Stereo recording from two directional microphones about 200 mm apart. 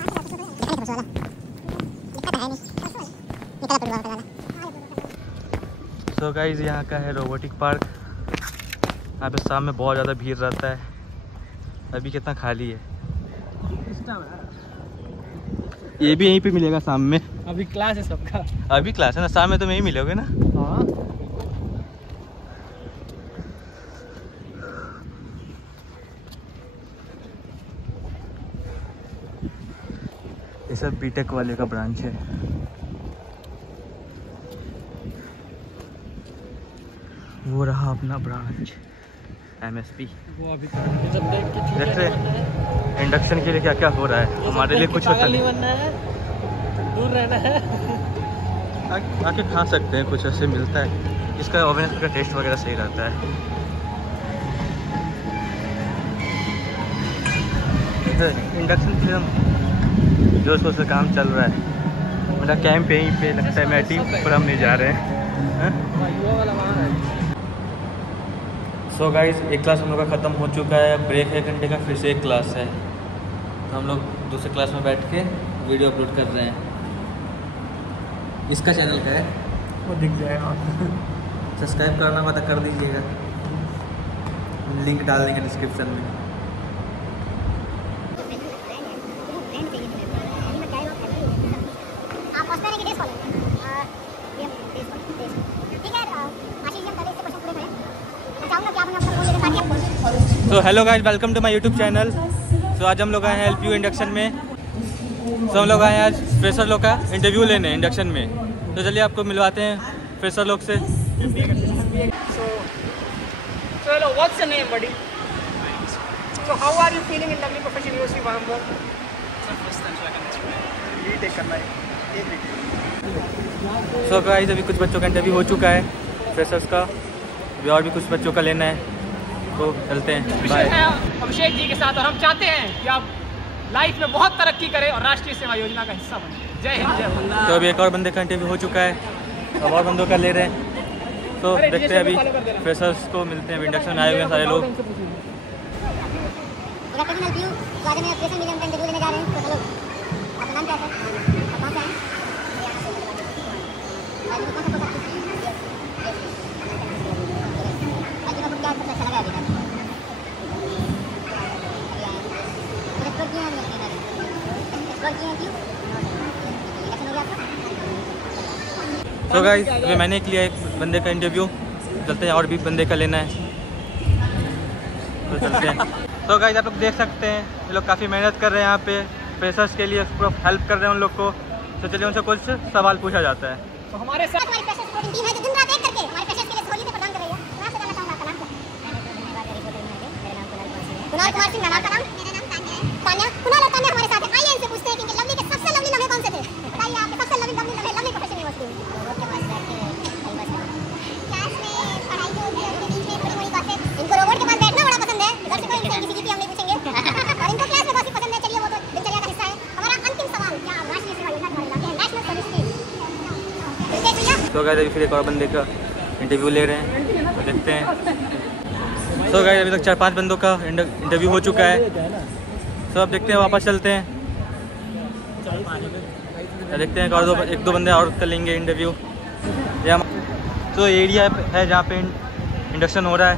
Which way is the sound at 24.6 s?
15° right (ahead or behind).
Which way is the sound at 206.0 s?
10° right (ahead or behind).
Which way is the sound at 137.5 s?
5° left (ahead or behind).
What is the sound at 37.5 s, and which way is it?
Speech, 10° right (ahead or behind).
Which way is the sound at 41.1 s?
45° right (ahead or behind).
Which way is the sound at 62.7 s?
5° right (ahead or behind).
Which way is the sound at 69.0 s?
5° left (ahead or behind).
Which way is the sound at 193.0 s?
10° right (ahead or behind).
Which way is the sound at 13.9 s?
10° left (ahead or behind).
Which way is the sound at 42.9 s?
10° right (ahead or behind).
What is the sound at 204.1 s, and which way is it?
Children playing, 10° right (ahead or behind).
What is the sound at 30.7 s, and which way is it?
Speech, 10° right (ahead or behind).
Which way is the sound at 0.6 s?
Centre (ahead or behind).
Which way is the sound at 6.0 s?
Centre (ahead or behind).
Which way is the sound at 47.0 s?
45° right (ahead or behind).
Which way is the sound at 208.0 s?
15° right (ahead or behind).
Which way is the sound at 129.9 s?
5° left (ahead or behind).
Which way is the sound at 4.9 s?
Centre (ahead or behind).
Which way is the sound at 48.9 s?
25° right (ahead or behind).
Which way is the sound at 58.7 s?
10° right (ahead or behind).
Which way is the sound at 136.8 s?
10° right (ahead or behind).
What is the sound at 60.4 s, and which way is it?
Speech, 10° right (ahead or behind).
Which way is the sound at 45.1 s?
45° right (ahead or behind).